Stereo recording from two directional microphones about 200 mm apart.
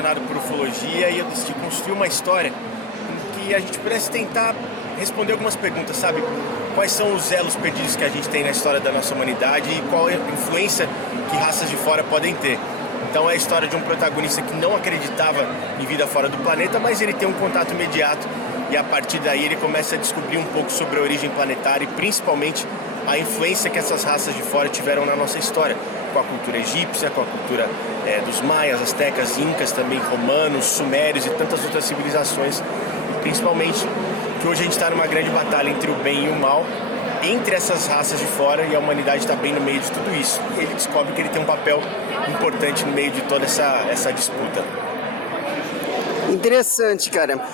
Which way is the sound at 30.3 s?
50° left (ahead or behind).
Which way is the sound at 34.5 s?
50° left (ahead or behind).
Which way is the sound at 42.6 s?
50° left (ahead or behind).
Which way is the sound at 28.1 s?
50° left (ahead or behind).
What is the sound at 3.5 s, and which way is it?
Speech, 50° left (ahead or behind).